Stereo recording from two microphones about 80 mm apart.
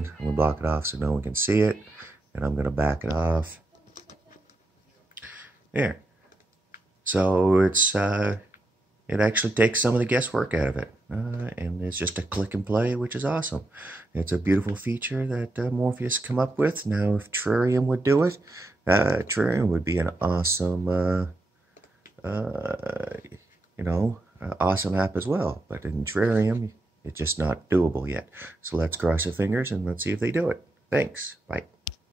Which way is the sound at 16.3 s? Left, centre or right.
Right.